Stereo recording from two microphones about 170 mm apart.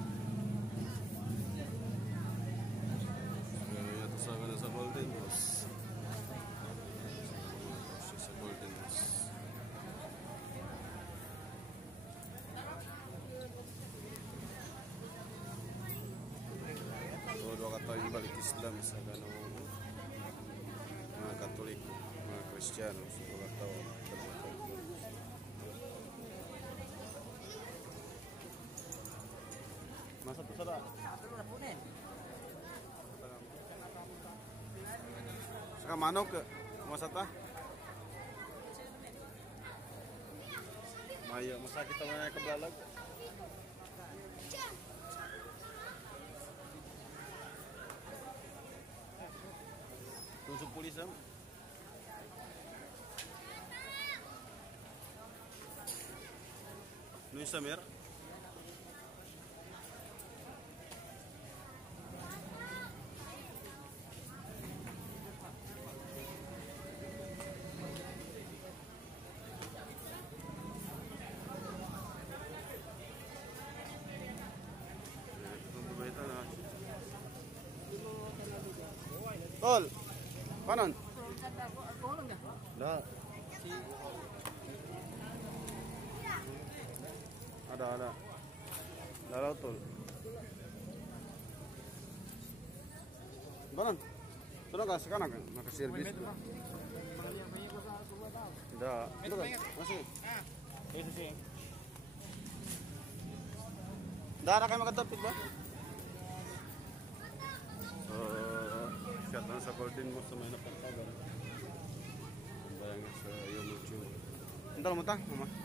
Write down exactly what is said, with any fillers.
Saga sa Golden Rose. Sa Golden Rose. Todo katayo balik Islam sa ganong mga Katoliko, mga Kristiyano, siguro tao. Masa to sada? Sa punin. Saka manok ke masata? Mayo masa kita mana ke belalag? Tusuk polis am. Nuy Samir. Tol, kanan. Dah. Ada ada. Dah tol. Kanan. Sudah kasih kanan kan? Nak servis. Dah. Itu kan? Masih. Itu sih. Dah ada kayak makan topik bah. Siat na sa Golden Rose sa may napagpagan. Bayang sa iyo mucho. Entar mo ta, mama.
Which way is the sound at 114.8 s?
20° left (ahead or behind).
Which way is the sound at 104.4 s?
10° right (ahead or behind).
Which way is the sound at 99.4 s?
40° left (ahead or behind).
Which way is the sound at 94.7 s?
30° left (ahead or behind).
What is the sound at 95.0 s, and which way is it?
Speech, 15° left (ahead or behind).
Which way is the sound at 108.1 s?
Centre (ahead or behind).